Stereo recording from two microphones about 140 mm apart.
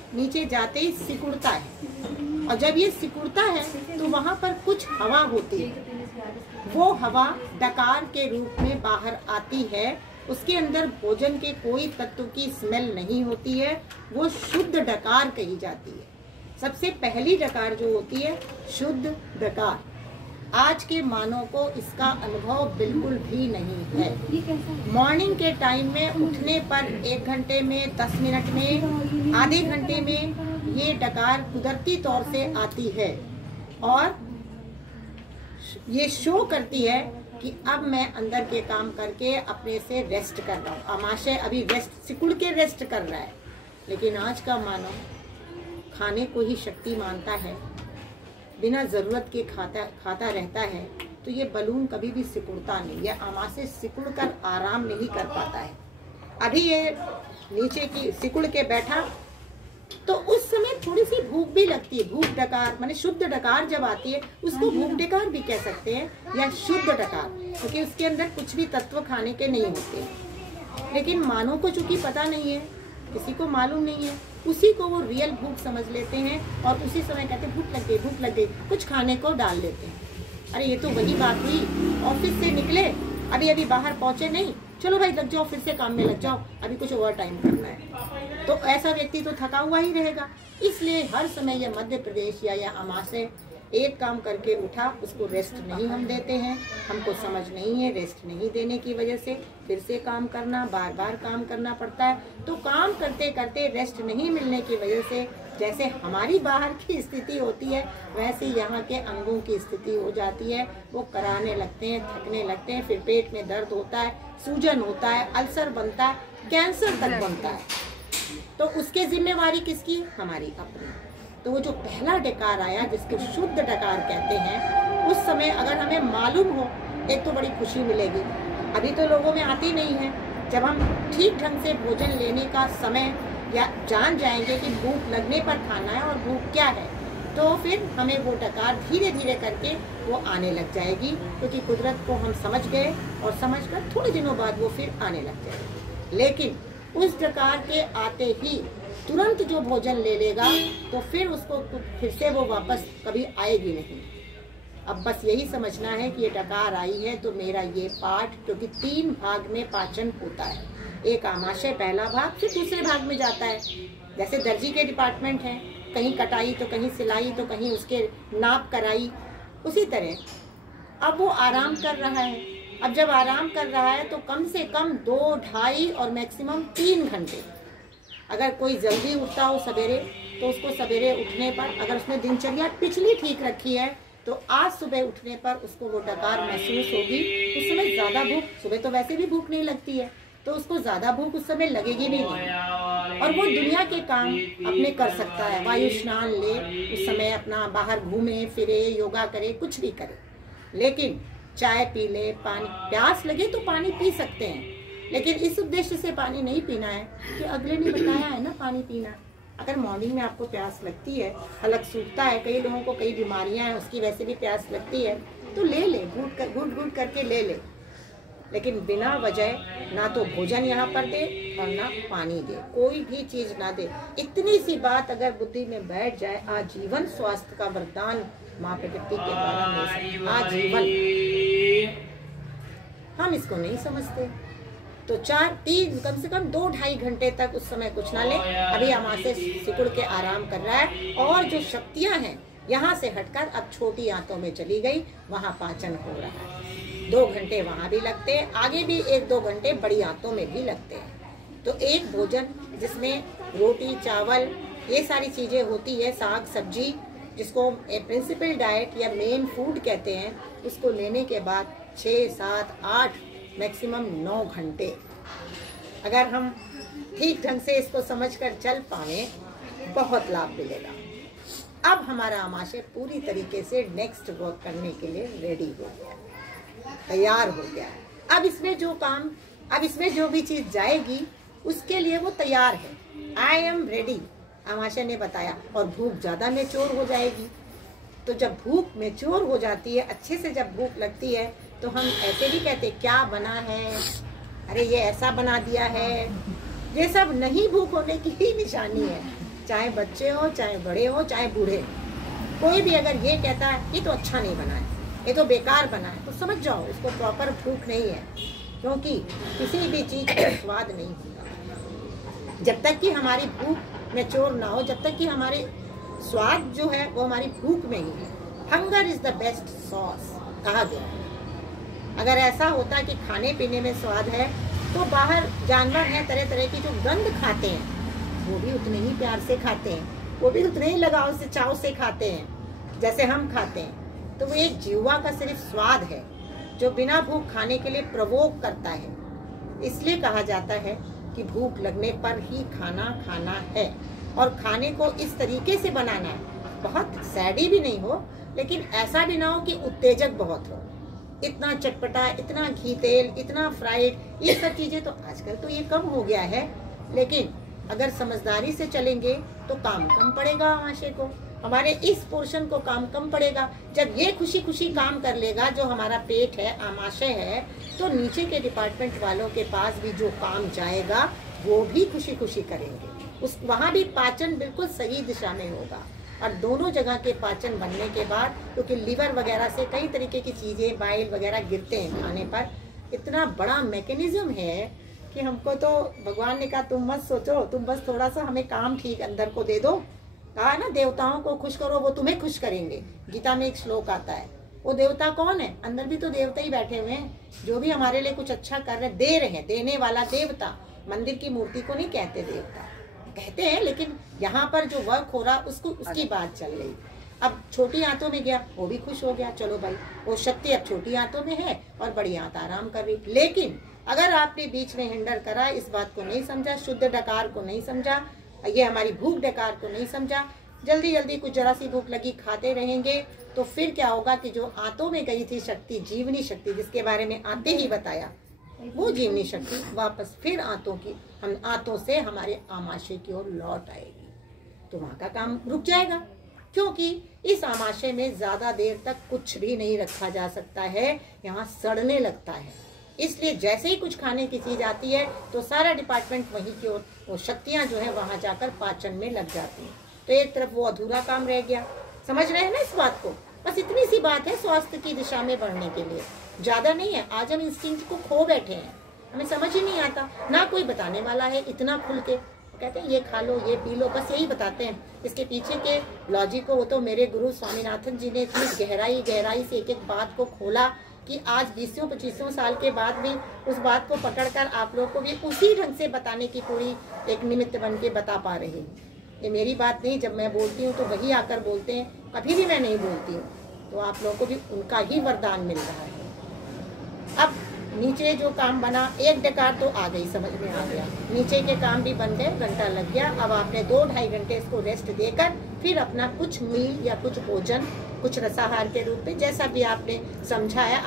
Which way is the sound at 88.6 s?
30° right (ahead or behind).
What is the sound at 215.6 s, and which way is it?
A woman's voice, 25° right (ahead or behind).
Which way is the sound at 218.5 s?
25° right (ahead or behind).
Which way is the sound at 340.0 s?
25° right (ahead or behind).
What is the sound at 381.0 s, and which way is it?
A woman's voice, 90° right.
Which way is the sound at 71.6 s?
30° right (ahead or behind).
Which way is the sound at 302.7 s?
25° right (ahead or behind).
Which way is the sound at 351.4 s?
25° right (ahead or behind).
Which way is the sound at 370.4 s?
25° right (ahead or behind).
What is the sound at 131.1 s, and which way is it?
A woman's voice, 30° right (ahead or behind).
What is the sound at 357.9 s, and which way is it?
A woman's voice, 25° right (ahead or behind).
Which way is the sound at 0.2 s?
25° right (ahead or behind).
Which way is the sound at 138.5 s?
30° right (ahead or behind).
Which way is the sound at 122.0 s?
30° right (ahead or behind).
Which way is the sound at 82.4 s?
30° right (ahead or behind).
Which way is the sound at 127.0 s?
35° right (ahead or behind).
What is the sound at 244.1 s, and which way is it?
A woman's voice, 30° right (ahead or behind).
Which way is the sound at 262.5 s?
25° right (ahead or behind).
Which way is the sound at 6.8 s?
30° right (ahead or behind).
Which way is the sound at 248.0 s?
30° right (ahead or behind).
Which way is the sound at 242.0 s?
30° right (ahead or behind).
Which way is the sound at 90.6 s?
30° right (ahead or behind).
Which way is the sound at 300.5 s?
25° right (ahead or behind).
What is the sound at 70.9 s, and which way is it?
A woman's voice, 30° right (ahead or behind).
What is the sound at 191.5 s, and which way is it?
Speech, 30° right (ahead or behind).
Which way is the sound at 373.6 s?
25° right (ahead or behind).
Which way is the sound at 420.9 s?
30° right (ahead or behind).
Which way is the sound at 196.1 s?
35° right (ahead or behind).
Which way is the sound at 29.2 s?
30° right (ahead or behind).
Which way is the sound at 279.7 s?
25° right (ahead or behind).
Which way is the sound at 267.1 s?
25° right (ahead or behind).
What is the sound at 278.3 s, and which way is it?
A woman's voice, 25° right (ahead or behind).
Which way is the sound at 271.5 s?
25° right (ahead or behind).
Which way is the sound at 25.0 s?
25° right (ahead or behind).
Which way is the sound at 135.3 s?
30° right (ahead or behind).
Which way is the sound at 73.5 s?
25° right (ahead or behind).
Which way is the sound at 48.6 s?
35° right (ahead or behind).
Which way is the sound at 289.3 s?
25° right (ahead or behind).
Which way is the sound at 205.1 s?
30° right (ahead or behind).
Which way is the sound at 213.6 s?
35° right (ahead or behind).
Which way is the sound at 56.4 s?
25° right (ahead or behind).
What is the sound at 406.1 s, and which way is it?
A woman's voice, 30° right (ahead or behind).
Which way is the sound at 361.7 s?
30° right (ahead or behind).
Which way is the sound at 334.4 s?
25° right (ahead or behind).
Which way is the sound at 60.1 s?
25° right (ahead or behind).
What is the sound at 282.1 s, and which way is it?
A woman's voice, 25° right (ahead or behind).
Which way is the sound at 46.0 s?
30° right (ahead or behind).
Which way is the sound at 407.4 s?
30° right (ahead or behind).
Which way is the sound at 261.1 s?
20° right (ahead or behind).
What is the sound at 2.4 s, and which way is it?
A woman's voice, 30° right (ahead or behind).